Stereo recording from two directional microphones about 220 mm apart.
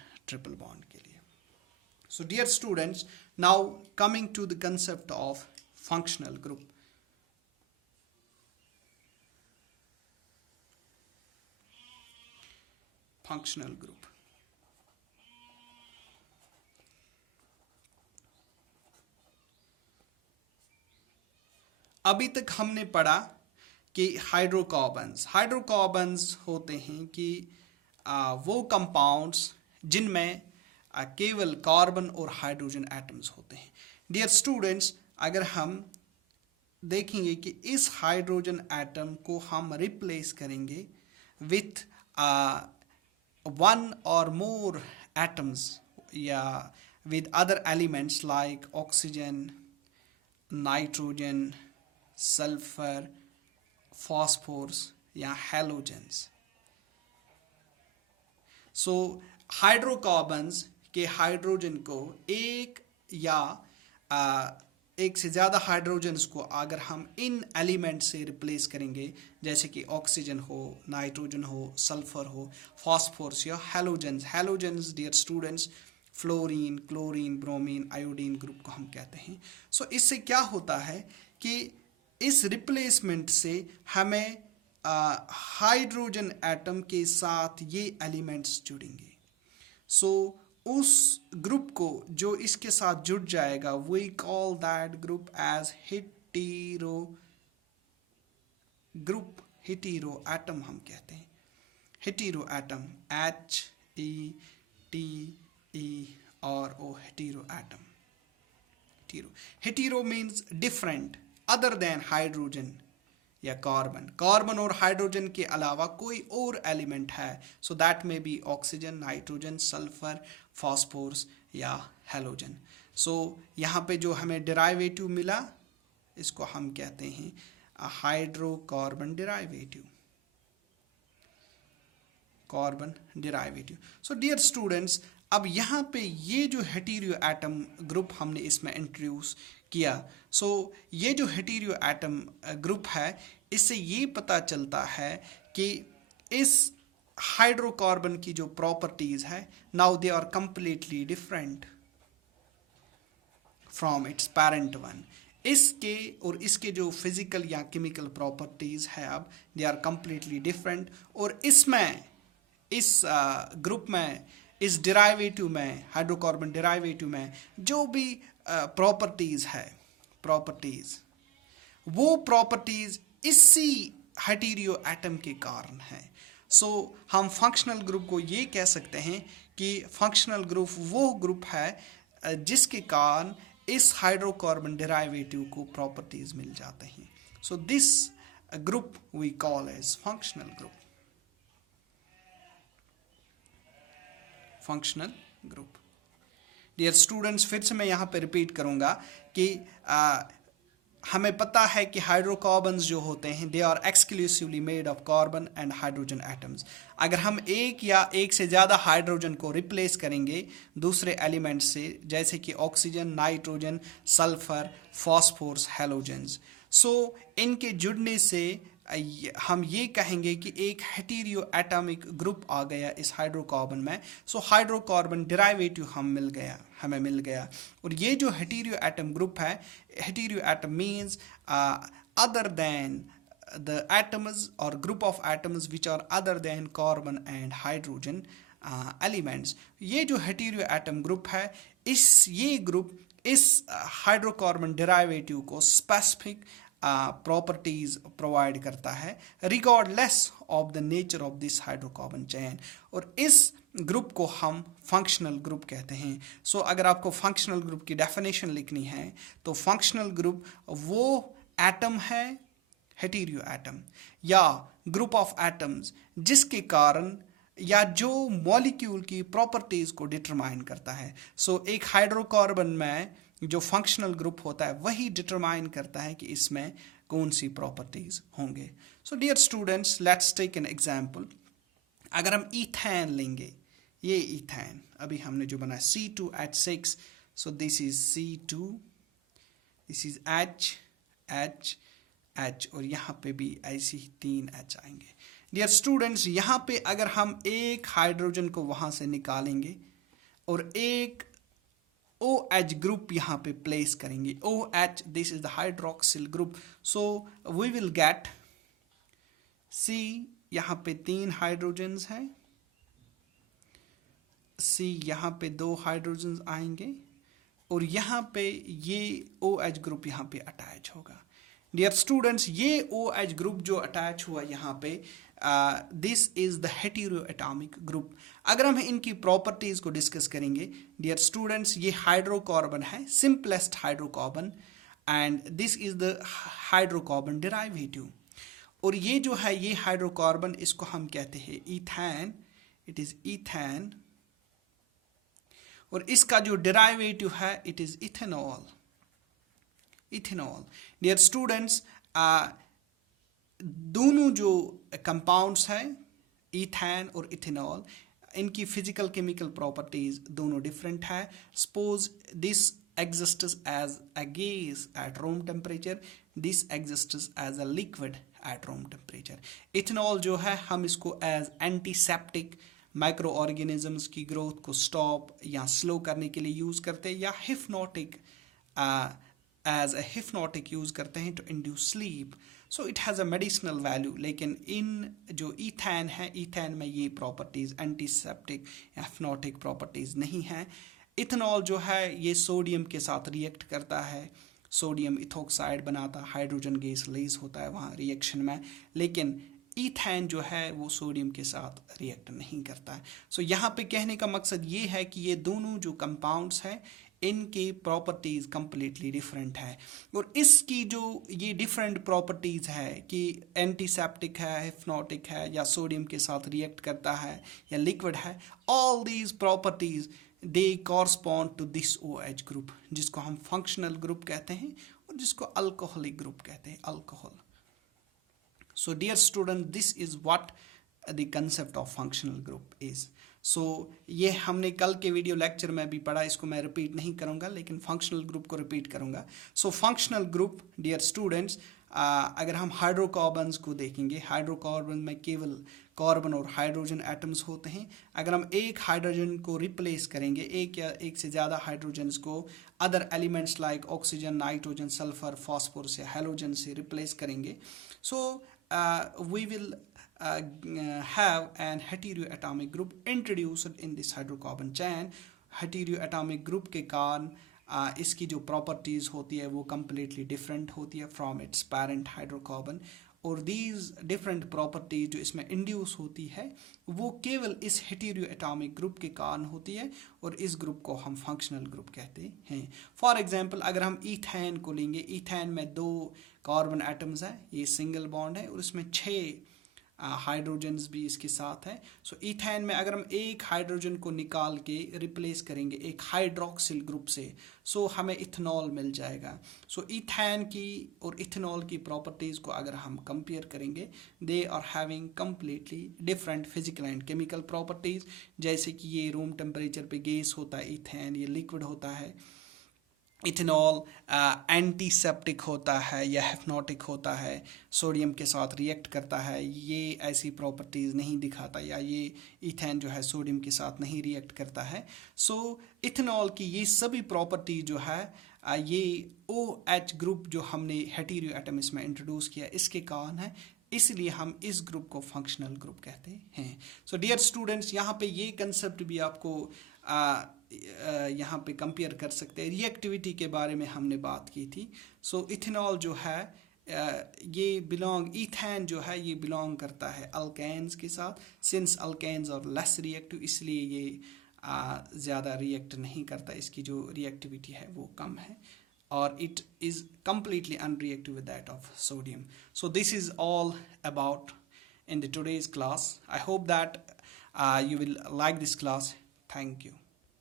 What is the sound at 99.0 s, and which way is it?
A man's voice, 45° right (ahead or behind).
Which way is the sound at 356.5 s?
35° right (ahead or behind).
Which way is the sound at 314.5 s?
35° right (ahead or behind).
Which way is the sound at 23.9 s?
40° right (ahead or behind).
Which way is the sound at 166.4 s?
40° right (ahead or behind).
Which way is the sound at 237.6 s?
40° right (ahead or behind).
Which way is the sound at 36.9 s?
40° right (ahead or behind).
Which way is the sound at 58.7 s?
40° right (ahead or behind).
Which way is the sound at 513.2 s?
25° right (ahead or behind).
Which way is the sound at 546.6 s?
30° right (ahead or behind).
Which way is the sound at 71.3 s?
40° right (ahead or behind).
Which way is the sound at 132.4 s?
45° right (ahead or behind).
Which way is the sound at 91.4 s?
45° right (ahead or behind).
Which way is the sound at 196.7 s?
40° right (ahead or behind).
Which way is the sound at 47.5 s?
35° right (ahead or behind).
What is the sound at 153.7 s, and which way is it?
Speech, 40° right (ahead or behind).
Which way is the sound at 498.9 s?
25° right (ahead or behind).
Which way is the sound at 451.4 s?
30° right (ahead or behind).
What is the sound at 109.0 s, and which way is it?
A man's voice, 45° right (ahead or behind).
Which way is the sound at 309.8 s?
35° right (ahead or behind).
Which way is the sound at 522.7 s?
30° right (ahead or behind).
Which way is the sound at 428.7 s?
30° right (ahead or behind).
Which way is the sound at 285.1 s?
35° right (ahead or behind).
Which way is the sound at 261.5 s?
40° right (ahead or behind).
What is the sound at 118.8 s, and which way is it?
Speech, 40° right (ahead or behind).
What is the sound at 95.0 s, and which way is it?
A man's voice, 45° right (ahead or behind).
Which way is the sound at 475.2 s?
25° right (ahead or behind).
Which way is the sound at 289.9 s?
40° right (ahead or behind).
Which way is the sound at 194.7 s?
40° right (ahead or behind).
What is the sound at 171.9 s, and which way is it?
A woman's voice, 40° right (ahead or behind).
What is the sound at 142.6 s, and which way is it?
A woman's voice, 45° right (ahead or behind).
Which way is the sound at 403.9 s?
30° right (ahead or behind).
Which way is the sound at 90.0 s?
45° right (ahead or behind).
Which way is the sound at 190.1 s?
40° right (ahead or behind).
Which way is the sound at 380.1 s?
35° right (ahead or behind).